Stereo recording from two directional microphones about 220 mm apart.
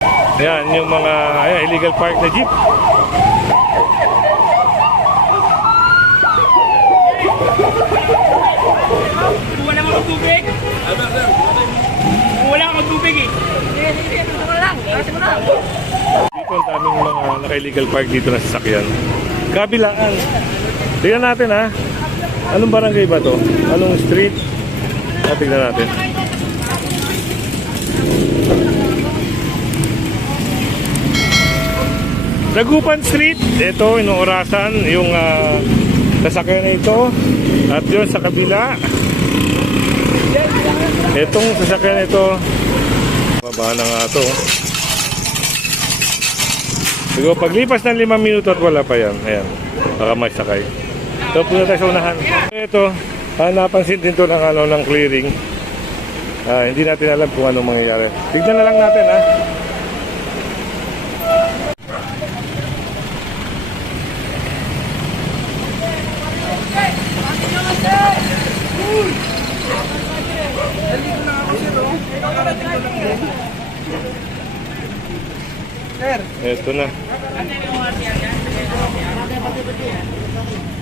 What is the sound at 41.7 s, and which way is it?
Speech, 10° left (ahead or behind).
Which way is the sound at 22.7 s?
10° left (ahead or behind).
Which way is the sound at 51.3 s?
10° left (ahead or behind).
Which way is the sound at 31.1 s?
Centre (ahead or behind).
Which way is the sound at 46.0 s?
Centre (ahead or behind).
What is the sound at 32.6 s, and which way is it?
Speech, 5° left (ahead or behind).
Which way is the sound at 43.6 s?
Centre (ahead or behind).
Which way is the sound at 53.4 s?
10° left (ahead or behind).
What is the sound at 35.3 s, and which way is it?
Speech, 15° right (ahead or behind).